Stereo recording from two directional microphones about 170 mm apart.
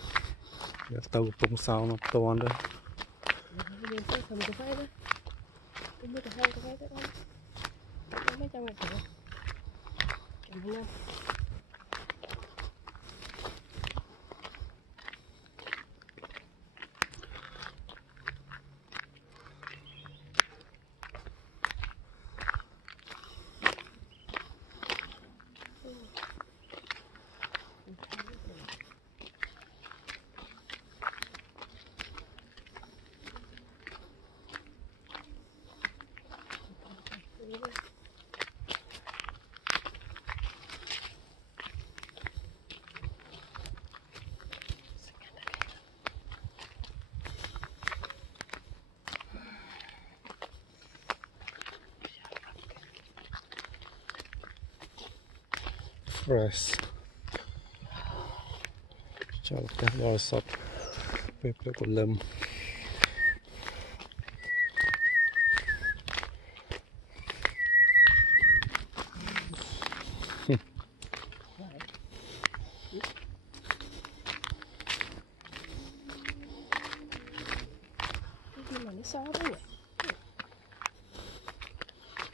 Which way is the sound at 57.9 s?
50° left (ahead or behind).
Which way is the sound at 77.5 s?
5° left (ahead or behind).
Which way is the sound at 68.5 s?
10° left (ahead or behind).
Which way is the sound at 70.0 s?
30° left (ahead or behind).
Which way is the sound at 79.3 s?
20° left (ahead or behind).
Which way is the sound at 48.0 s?
25° left (ahead or behind).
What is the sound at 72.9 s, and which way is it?
Walk, 35° left (ahead or behind).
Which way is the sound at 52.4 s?
5° left (ahead or behind).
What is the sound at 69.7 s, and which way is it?
Walk, 5° left (ahead or behind).